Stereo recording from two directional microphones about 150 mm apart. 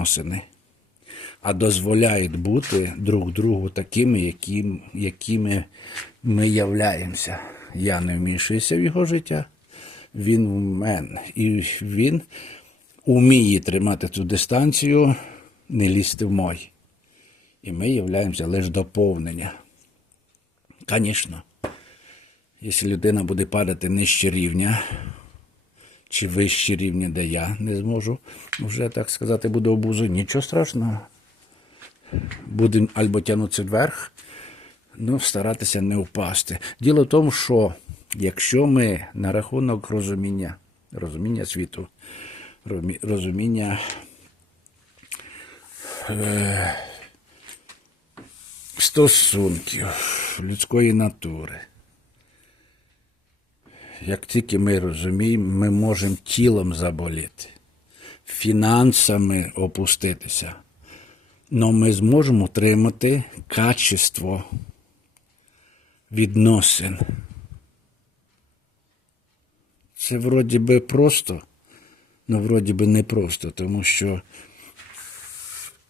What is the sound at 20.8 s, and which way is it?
Speech, 45° left (ahead or behind).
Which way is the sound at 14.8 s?
65° left (ahead or behind).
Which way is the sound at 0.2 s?
40° left (ahead or behind).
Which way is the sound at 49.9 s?
50° left (ahead or behind).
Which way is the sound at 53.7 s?
40° left (ahead or behind).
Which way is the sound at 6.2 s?
30° left (ahead or behind).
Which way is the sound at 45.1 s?
35° left (ahead or behind).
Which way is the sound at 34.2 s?
45° left (ahead or behind).